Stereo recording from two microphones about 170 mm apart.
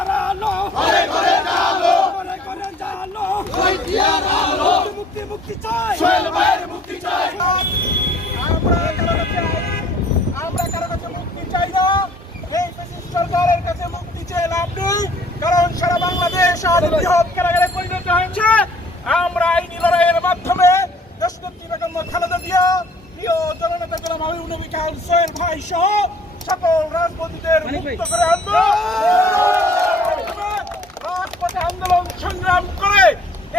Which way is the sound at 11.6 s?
25° left (ahead or behind).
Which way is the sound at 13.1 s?
20° left (ahead or behind).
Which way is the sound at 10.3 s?
15° left (ahead or behind).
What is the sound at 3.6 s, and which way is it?
Chant, 30° left (ahead or behind).